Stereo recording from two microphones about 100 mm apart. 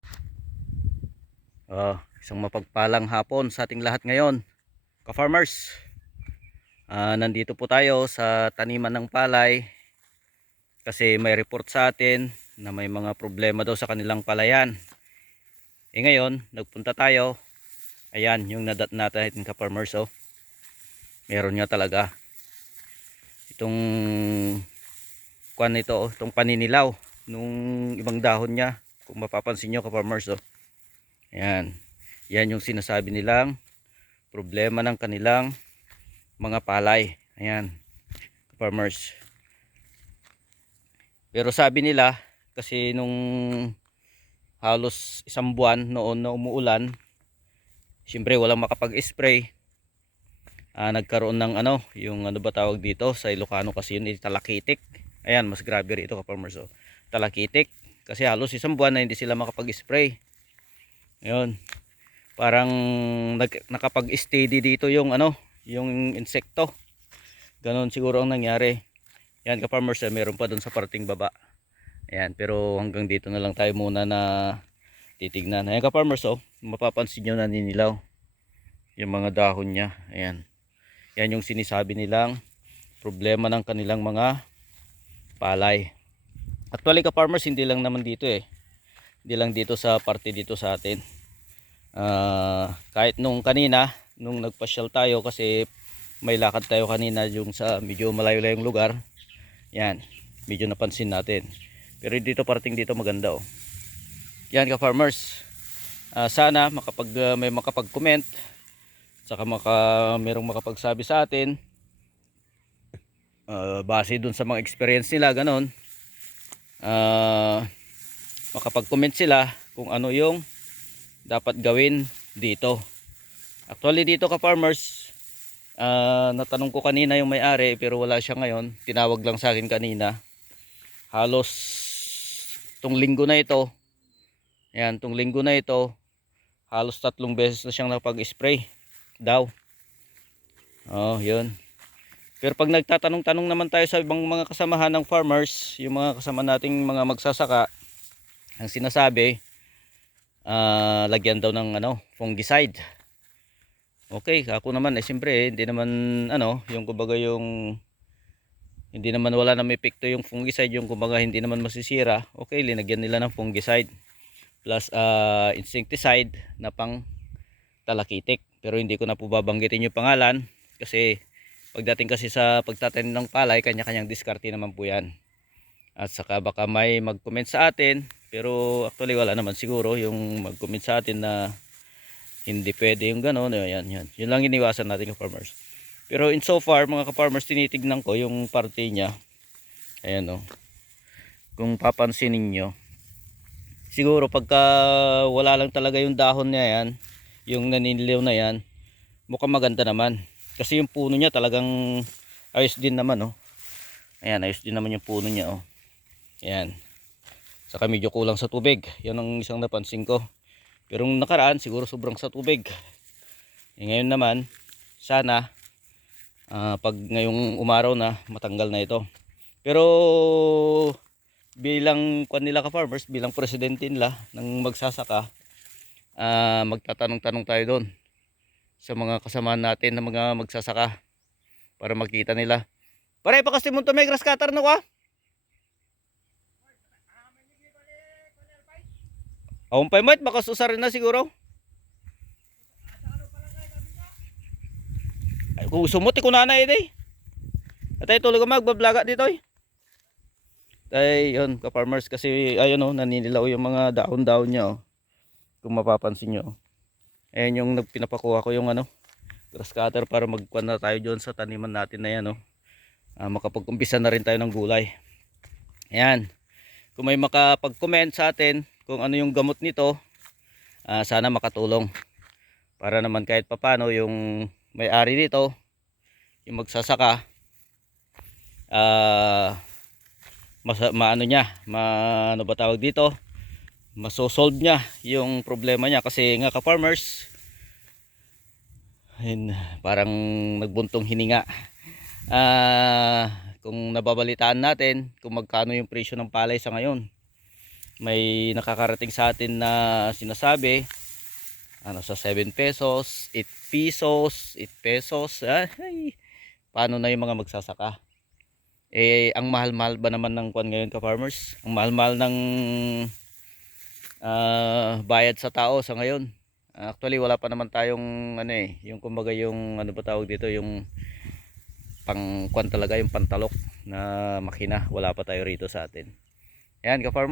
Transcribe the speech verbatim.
Uh, isang mapagpalang hapon sa ating lahat ngayon, ka-farmers. Uh, nandito po tayo sa taniman ng palay kasi may report sa atin na may mga problema daw sa kanilang palayan. E ngayon, nagpunta tayo. Ayan, yung nadat natin, ka-farmers. Oh. Meron nga talaga. Itong kuan nito, oh, itong paninilaw nung ibang dahon niya. Kung mapapansin nyo, ka-farmers. Oh. Ayan. Yan yung sinasabi nilang problema ng kanilang mga palay. Ayan, farmers. Pero sabi nila, kasi nung halos isang buwan noon na umuulan, siyempre walang makapag-spray. Ah, nagkaroon ng ano, yung ano ba tawag dito sa Ilocano kasi yun, talakitik. Ayan, mas grabe rito, ka-farmers. Oh. Talakitik. Kasi halos isang buwan na hindi sila makapag-spray. Ayun. Parang nakapag-steady dito yung ano, yung insekto. Ganon siguro ang nangyari. Yan, ka-farmers, eh, meron pa doon sa parting baba. Ayan, pero hanggang dito na lang tayo muna na titignan. Ayan, ka-farmers, oh, mapapansin nyo naninilaw yung mga dahon niya. Ayan. Yan yung sinisabi nilang problema ng kanilang mga palay. Actually, ka-farmers, hindi lang naman dito eh. Hindi lang dito sa parte dito sa atin. Uh, kahit nung kanina, nung nagpasyal tayo kasi may lakad tayo kanina yung sa medyo malayo-layong lugar. Yan, medyo napansin natin. Pero dito parting dito maganda oh. Yan, ka-farmers. Uh, sana makapag, uh, may makapag-comment saka maka, merong makapagsabi sa atin uh, base dun sa mga experience nila, ganon. Uh, makapag-comment sila kung ano yung dapat gawin dito. Actually dito, ka-farmers, uh, natanong ko kanina yung may-ari pero wala siya ngayon. Tinawag lang sa akin kanina. Halos tong linggo na ito, yan, tong linggo na ito, halos tatlong beses na siyang napag-spray daw. Oh, yun. Pero pag nagtatanong-tanong naman tayo sa ibang mga kasamahan ng farmers, yung mga kasama nating mga magsasaka, ang sinasabi, uh, lagyan daw ng ano, fungicide. Okay, ako naman eh siyempre, hindi naman ano, yung kumbaga yung hindi naman wala na may epekto yung fungicide, yung kumbaga hindi naman masisira. Okay, linagyan nila ng fungicide plus uh, insecticide na pang talakitik. Pero hindi ko na po babanggitin yung pangalan kasi pagdating kasi sa pagtatanim ng palay, kanya-kanyang diskarte naman po yan. At saka baka may mag-comment sa atin, pero actually wala naman siguro yung mag-comment sa atin na hindi pwede yung gano'n. Yan, yan. Yun lang iniwasan natin ka-farmers. Pero in so far mga ka-farmers, tinitignan ko yung parte niya. Ayan o. Kung papansinin nyo, siguro pagka wala lang talaga yung dahon niya yan, yung naninilaw na yan, mukhang maganda naman. Kasi yung puno niya talagang ayos din naman o. Ayan, ayos din naman yung puno niya o. Ayan. Saka medyo kulang sa tubig. Yan ang isang napansin ko. Pero nung nakaraan siguro sobrang sa tubig. E ngayon naman sana uh, pag ngayong umaraw na matanggal na ito. Pero bilang kwan nila ka-farmers, bilang presidente nila ng magsasaka, uh, magtatanong-tanong tayo doon sa mga kasama natin na mga magsasaka para makita nila. Pare pa kasi mo to may grass cutter no ka? Awon pa mo, baka susarin na siguro. Ay, kung sumot, ikaw na na eh. At ay tuloy ko magbablaga dito eh. Ay, yun, ka-farmers, kasi ayun o, naninilaw yung mga daon-daon niya o. Kung mapapansin nyo. Ayan yung pinapakuha ko yung ano, grass cutter para magkuhan na tayo dyan sa taniman natin na yan o. Uh, makapag-umpisa na rin tayo ng gulay. Ayan. Kung may makapag-comment sa atin kung ano yung gamot nito, uh, sana makatulong para naman kahit papano yung may-ari nito, yung magsasaka, uh, mas, maano niya, ma, ano ba tawag dito, masosolve niya yung problema niya. Kasi nga ka-farmers, parang nagbuntong hininga. Uh, kung nababalitaan natin kung magkano yung presyo ng palay sa ngayon, may nakakarating sa atin na sinasabi ano sa seven pesos, eight pesos, eight pesos. Ay, paano na yung mga magsasaka? Eh ang mahal-mahal ba naman ng kwan ngayon ka-farmers? Ang mahal-mahal ng uh, bayad sa tao sa ngayon. Actually wala pa naman tayong ano eh, yung kumbaga yung ano ba tawag dito, yung pang kwan talaga, yung pantalok na makina, wala pa tayo rito sa atin. Ayan ka-farmers.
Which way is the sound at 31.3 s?
40° left (ahead or behind).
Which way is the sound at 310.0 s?
65° left (ahead or behind).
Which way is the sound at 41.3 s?
40° left (ahead or behind).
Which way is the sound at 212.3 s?
80° left.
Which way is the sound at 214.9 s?
80° left.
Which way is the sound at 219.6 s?
75° left (ahead or behind).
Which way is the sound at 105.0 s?
50° left (ahead or behind).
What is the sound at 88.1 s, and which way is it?
Speech, 55° left (ahead or behind).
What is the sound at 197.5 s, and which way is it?
Speech, 70° left (ahead or behind).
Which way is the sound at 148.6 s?
40° left (ahead or behind).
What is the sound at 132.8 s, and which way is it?
Speech, 50° left (ahead or behind).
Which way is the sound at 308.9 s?
45° left (ahead or behind).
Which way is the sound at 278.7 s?
65° left (ahead or behind).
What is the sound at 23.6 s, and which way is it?
Mantra, 50° left (ahead or behind).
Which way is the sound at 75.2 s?
70° left (ahead or behind).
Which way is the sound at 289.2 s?
90° left.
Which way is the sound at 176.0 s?
60° left (ahead or behind).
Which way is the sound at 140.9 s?
50° left (ahead or behind).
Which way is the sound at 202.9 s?
30° left (ahead or behind).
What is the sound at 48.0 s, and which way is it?
Speech, 45° left (ahead or behind).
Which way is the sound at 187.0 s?
50° left (ahead or behind).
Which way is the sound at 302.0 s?
70° left (ahead or behind).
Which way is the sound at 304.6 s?
55° left (ahead or behind).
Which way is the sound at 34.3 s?
25° left (ahead or behind).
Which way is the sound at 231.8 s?
35° left (ahead or behind).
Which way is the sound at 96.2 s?
35° left (ahead or behind).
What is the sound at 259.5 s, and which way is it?
Speech, 90° left.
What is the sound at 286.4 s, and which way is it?
Speech, 85° left.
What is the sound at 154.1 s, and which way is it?
Speech, 55° left (ahead or behind).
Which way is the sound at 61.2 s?
70° left (ahead or behind).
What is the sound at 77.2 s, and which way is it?
Speech, 35° left (ahead or behind).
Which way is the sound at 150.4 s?
40° left (ahead or behind).